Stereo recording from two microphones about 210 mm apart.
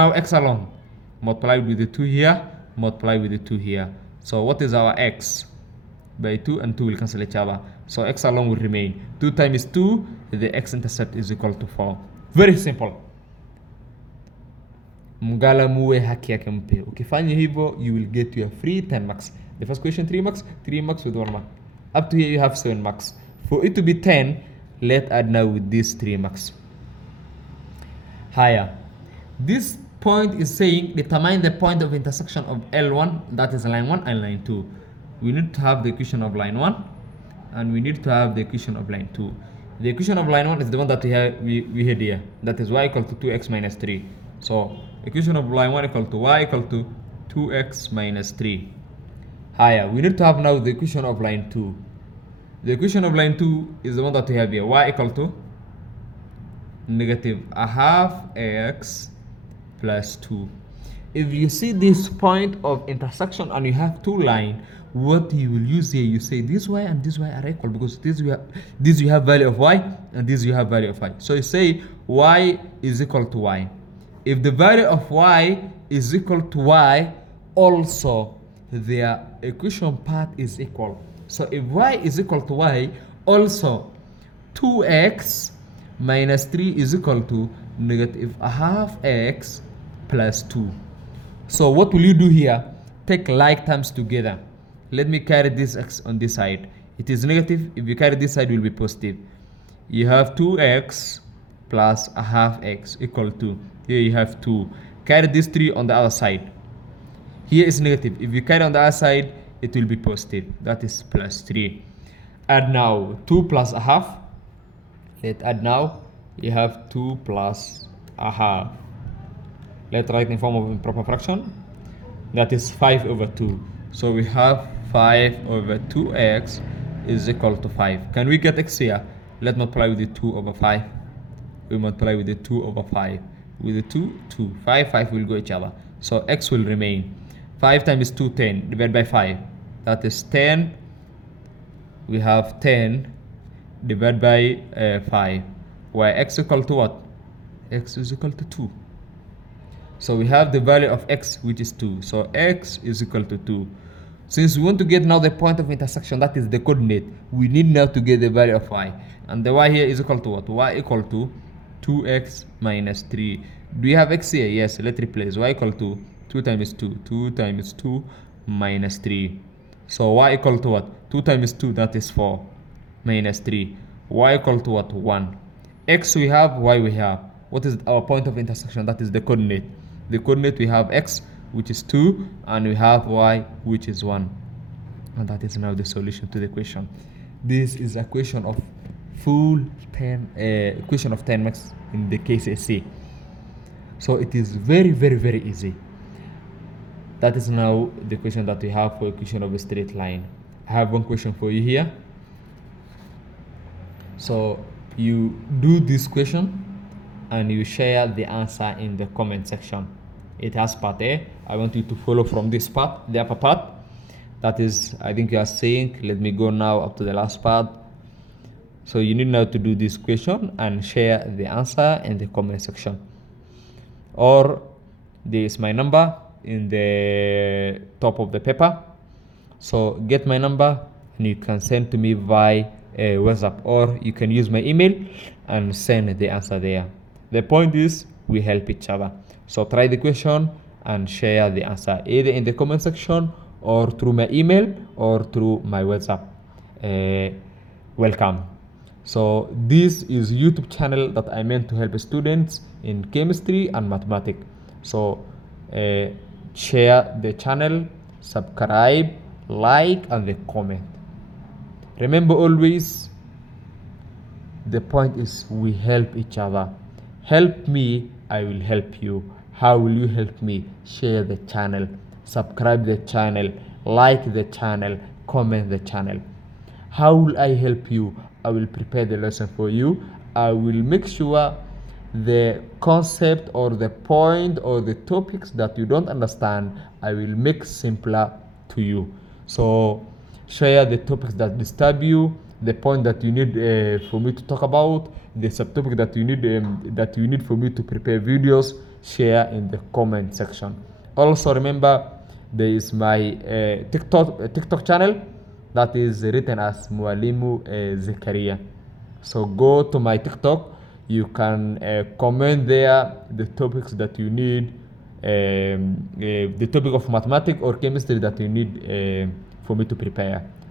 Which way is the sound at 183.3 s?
60° right (ahead or behind).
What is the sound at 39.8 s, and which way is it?
Speech, 55° right (ahead or behind).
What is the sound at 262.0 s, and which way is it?
A man's voice, 30° right (ahead or behind).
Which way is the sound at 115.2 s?
40° right (ahead or behind).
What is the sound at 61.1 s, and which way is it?
Speech, 45° right (ahead or behind).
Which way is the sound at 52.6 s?
50° right (ahead or behind).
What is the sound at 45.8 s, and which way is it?
Speech, 65° right (ahead or behind).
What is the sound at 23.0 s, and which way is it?
Speech, 40° right (ahead or behind).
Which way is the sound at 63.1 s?
20° right (ahead or behind).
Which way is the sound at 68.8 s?
55° right (ahead or behind).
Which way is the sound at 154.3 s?
60° right (ahead or behind).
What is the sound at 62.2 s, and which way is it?
A man's voice, 10° right (ahead or behind).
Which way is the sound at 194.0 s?
45° right (ahead or behind).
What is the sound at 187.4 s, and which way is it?
Speech, 40° right (ahead or behind).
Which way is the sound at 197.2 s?
45° right (ahead or behind).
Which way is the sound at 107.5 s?
60° right (ahead or behind).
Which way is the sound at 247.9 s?
40° right (ahead or behind).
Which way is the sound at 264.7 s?
20° right (ahead or behind).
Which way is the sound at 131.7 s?
60° right (ahead or behind).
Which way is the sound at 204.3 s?
45° right (ahead or behind).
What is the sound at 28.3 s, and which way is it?
Speech, 45° right (ahead or behind).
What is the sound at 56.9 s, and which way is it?
Speech, 60° right (ahead or behind).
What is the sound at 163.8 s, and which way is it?
A man's voice, 55° right (ahead or behind).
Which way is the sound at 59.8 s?
65° right (ahead or behind).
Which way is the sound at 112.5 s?
45° right (ahead or behind).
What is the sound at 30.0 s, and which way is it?
Speech, 60° right (ahead or behind).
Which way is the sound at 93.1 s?
60° right (ahead or behind).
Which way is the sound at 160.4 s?
65° right (ahead or behind).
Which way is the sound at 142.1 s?
50° right (ahead or behind).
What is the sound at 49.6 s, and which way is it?
A man's voice, 50° right (ahead or behind).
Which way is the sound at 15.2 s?
45° right (ahead or behind).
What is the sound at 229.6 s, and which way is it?
A man's voice, 35° right (ahead or behind).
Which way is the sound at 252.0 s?
20° right (ahead or behind).